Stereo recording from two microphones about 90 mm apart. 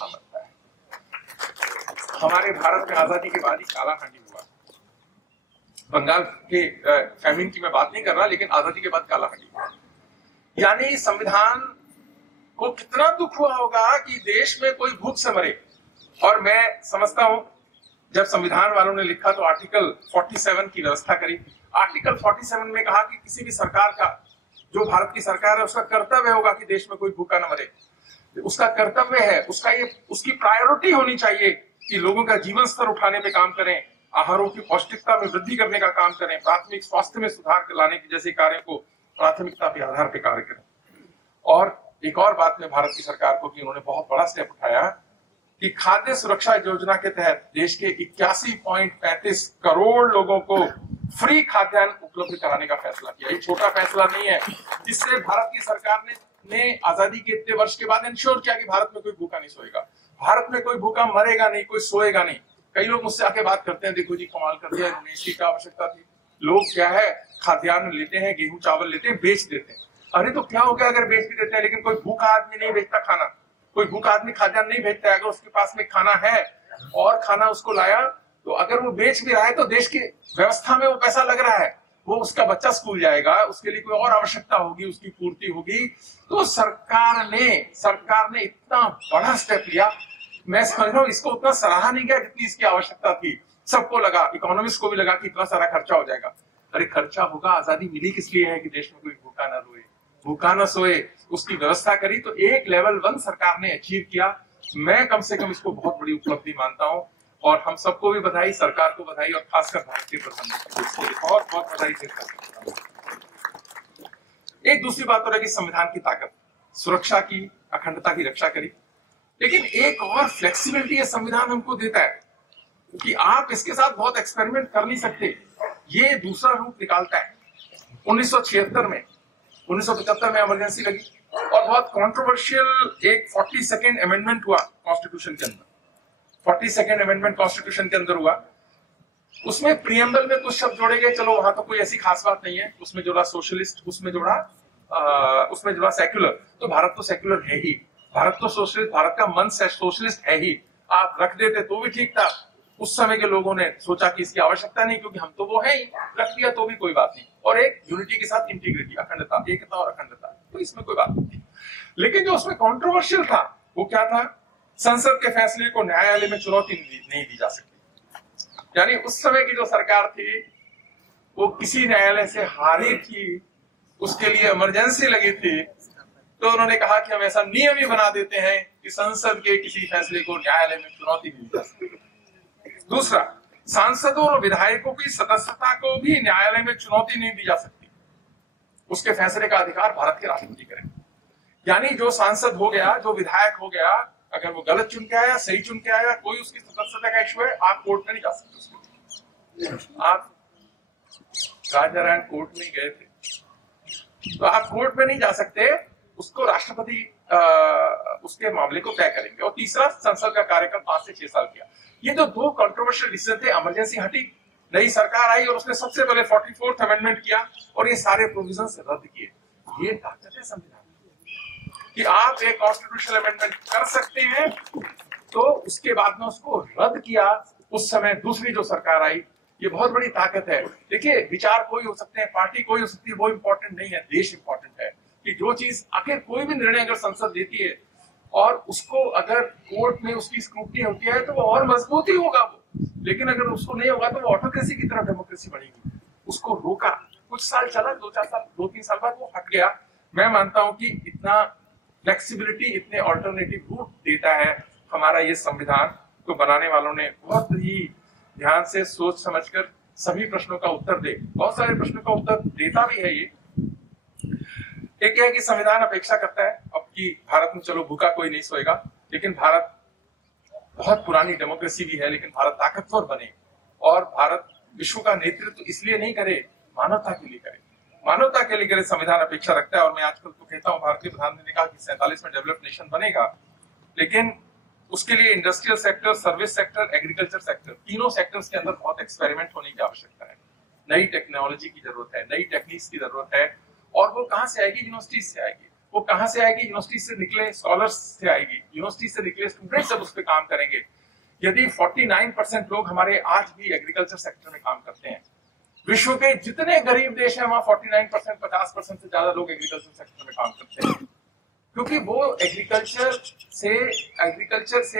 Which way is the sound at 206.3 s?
25° right (ahead or behind).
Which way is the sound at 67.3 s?
30° right (ahead or behind).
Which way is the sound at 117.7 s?
30° right (ahead or behind).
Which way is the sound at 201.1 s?
35° left (ahead or behind).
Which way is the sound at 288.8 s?
10° right (ahead or behind).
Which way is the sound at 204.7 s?
35° right (ahead or behind).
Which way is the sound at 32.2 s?
20° right (ahead or behind).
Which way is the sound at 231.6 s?
35° right (ahead or behind).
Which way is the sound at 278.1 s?
35° right (ahead or behind).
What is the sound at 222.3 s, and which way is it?
Speech, 35° right (ahead or behind).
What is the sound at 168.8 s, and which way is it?
A man's voice, 20° right (ahead or behind).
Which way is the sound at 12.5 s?
20° right (ahead or behind).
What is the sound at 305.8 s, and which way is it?
Speech, 35° right (ahead or behind).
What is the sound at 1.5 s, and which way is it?
A man's voice, 35° right (ahead or behind).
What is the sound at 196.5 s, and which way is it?
A man's voice, 25° right (ahead or behind).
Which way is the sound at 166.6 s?
40° right (ahead or behind).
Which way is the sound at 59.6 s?
45° right (ahead or behind).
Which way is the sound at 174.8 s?
20° right (ahead or behind).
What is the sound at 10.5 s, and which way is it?
A man's voice, 25° right (ahead or behind).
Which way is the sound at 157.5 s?
25° right (ahead or behind).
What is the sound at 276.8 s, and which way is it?
Speech, 25° right (ahead or behind).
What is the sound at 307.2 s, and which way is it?
Speech, 40° right (ahead or behind).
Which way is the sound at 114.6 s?
30° right (ahead or behind).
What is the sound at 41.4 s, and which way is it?
A man's voice, 40° right (ahead or behind).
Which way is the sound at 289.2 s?
35° right (ahead or behind).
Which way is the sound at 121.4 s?
25° right (ahead or behind).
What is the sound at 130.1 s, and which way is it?
Speech, 40° right (ahead or behind).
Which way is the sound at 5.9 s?
25° right (ahead or behind).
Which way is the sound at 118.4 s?
15° right (ahead or behind).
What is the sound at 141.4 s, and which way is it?
Speech, 20° right (ahead or behind).